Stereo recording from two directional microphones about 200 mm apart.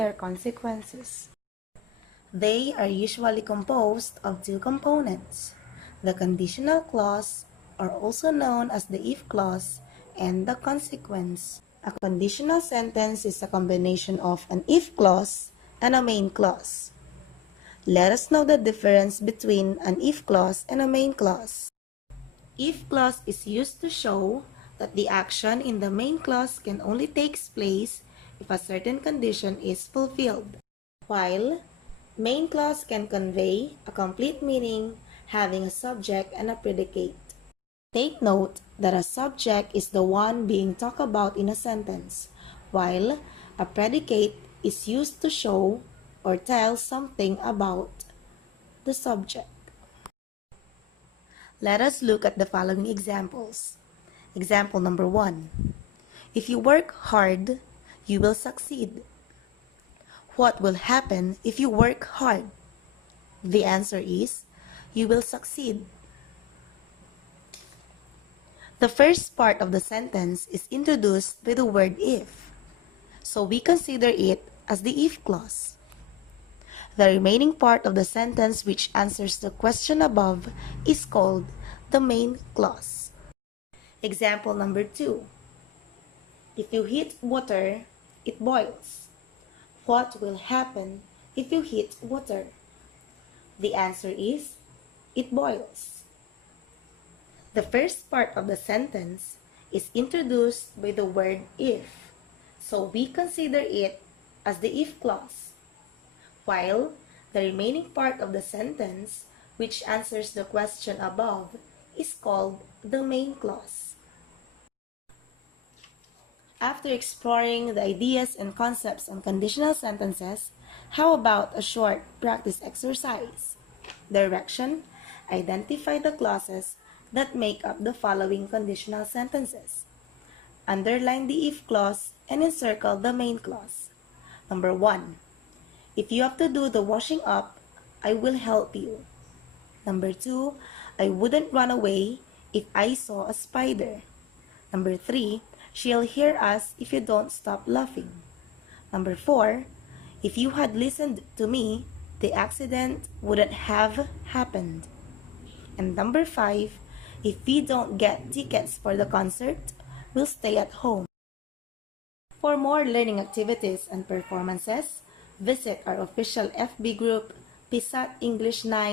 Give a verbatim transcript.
their consequences. They are usually composed of two components, the conditional clause, or also known as the if clause, and the consequence. A conditional sentence is a combination of an if clause and a main clause. Let us know the difference between an if clause and a main clause. If clause is used to show that the action in the main clause can only take place if a certain condition is fulfilled, while main clause can convey a complete meaning having a subject and a predicate. Take note that a subject is the one being talked about in a sentence, while a predicate is used to show or tell something about the subject. Let us look at the following examples. Example number one. If you work hard, you will succeed. What will happen if you work hard? The answer is, you will succeed. The first part of the sentence is introduced by the word if, so we consider it as the if clause. The remaining part of the sentence which answers the question above is called the main clause. Example number two. If you heat water, it boils. What will happen if you heat water? The answer is, it boils. The first part of the sentence is introduced by the word if, so we consider it as the if clause, while the remaining part of the sentence which answers the question above is called the main clause. After exploring the ideas and concepts on conditional sentences, how about a short practice exercise? Direction: identify the clauses that make up the following conditional sentences. Underline the if clause and encircle the main clause. Number one. If you have to do the washing up, I will help you. Number two. I wouldn't run away if I saw a spider. Number three. She'll hear us if you don't stop laughing. Number four. If you had listened to me, the accident wouldn't have happened. And number five. If we don't get tickets for the concert, we'll stay at home. For more learning activities and performances, visit our official F B group, PSAT English nine.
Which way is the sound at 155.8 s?
40° left (ahead or behind).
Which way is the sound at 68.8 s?
45° left (ahead or behind).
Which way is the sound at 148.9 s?
35° left (ahead or behind).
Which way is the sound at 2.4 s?
50° left (ahead or behind).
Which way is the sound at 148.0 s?
40° left (ahead or behind).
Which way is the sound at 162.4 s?
25° left (ahead or behind).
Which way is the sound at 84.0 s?
50° left (ahead or behind).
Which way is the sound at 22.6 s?
55° left (ahead or behind).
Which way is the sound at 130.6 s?
35° left (ahead or behind).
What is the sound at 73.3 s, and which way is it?
A woman's voice, 45° left (ahead or behind).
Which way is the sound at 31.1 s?
30° left (ahead or behind).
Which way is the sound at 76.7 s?
40° left (ahead or behind).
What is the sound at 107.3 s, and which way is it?
A woman's voice, 55° left (ahead or behind).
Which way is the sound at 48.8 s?
30° left (ahead or behind).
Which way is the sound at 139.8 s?
35° left (ahead or behind).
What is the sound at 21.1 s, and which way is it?
Speech, 40° left (ahead or behind).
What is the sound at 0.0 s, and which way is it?
Speech, centre (ahead or behind).